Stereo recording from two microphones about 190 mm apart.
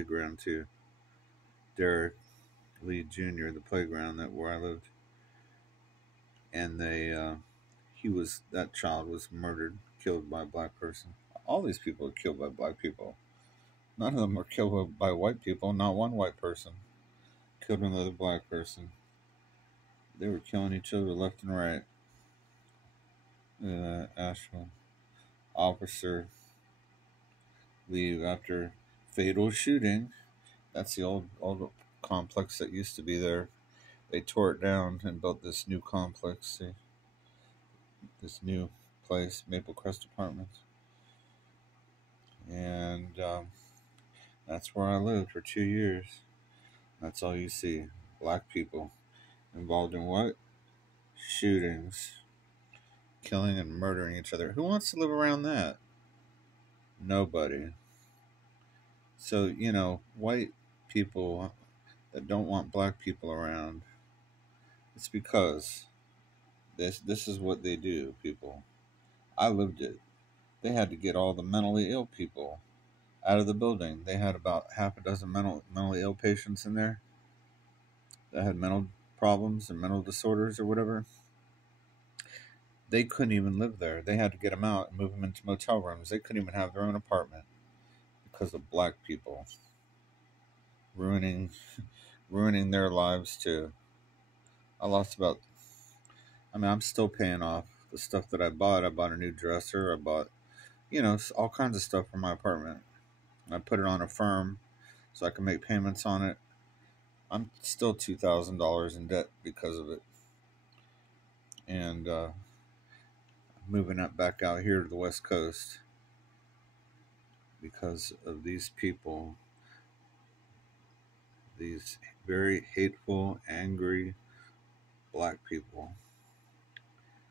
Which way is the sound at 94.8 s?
10° right (ahead or behind).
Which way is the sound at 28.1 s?
30° right (ahead or behind).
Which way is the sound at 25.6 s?
25° right (ahead or behind).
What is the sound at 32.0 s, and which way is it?
Speech, 10° right (ahead or behind).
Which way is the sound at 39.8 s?
10° right (ahead or behind).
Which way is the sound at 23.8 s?
30° right (ahead or behind).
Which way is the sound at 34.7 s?
30° right (ahead or behind).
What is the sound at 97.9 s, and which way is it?
Speech, 30° right (ahead or behind).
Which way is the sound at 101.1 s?
15° right (ahead or behind).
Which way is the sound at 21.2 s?
25° right (ahead or behind).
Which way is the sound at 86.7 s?
20° right (ahead or behind).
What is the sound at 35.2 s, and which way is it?
Speech, 10° right (ahead or behind).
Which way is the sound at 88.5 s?
10° right (ahead or behind).